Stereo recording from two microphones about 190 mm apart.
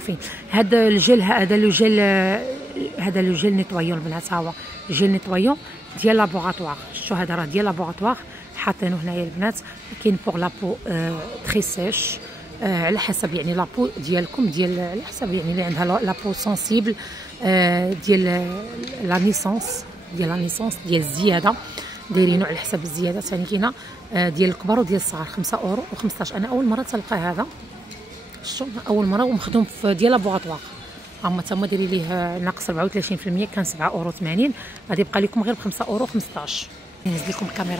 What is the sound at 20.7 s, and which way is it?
Speech, 25° right (ahead or behind).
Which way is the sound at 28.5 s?
20° right (ahead or behind).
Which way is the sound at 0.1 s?
10° right (ahead or behind).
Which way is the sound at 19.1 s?
15° right (ahead or behind).